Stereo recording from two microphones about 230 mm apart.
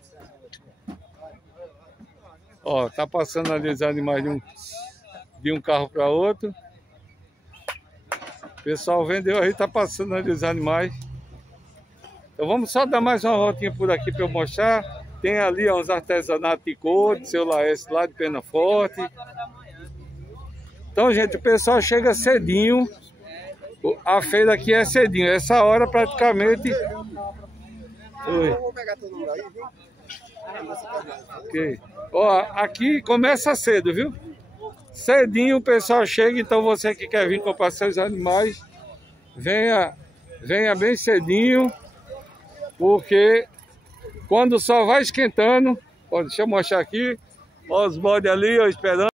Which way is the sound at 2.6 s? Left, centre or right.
Centre.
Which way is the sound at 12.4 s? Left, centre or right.
Centre.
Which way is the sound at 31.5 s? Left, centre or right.
Centre.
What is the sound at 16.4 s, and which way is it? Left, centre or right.
Speech, centre.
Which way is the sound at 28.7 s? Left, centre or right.
Right.